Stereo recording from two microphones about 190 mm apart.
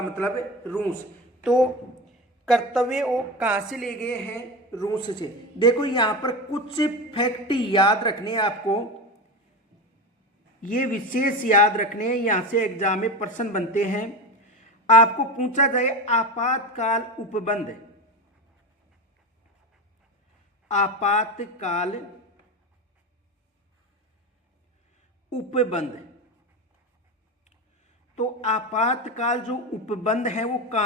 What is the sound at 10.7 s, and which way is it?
Speech, 45° left (ahead or behind).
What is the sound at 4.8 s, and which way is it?
A man's voice, 20° left (ahead or behind).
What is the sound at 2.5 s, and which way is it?
A woman's voice, centre (ahead or behind).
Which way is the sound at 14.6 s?
40° left (ahead or behind).